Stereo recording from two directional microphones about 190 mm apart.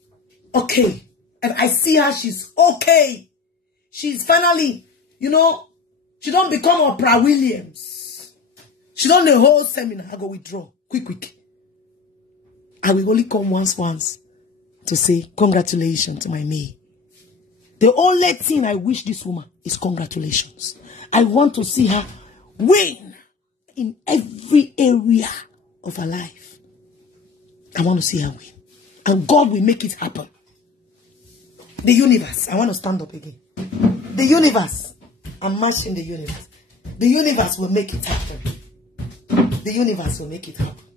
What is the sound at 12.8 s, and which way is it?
Speech, 45° left (ahead or behind).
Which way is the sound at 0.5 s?
55° left (ahead or behind).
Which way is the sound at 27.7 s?
40° left (ahead or behind).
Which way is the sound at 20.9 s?
35° left (ahead or behind).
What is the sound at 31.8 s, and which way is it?
Speech, 65° left (ahead or behind).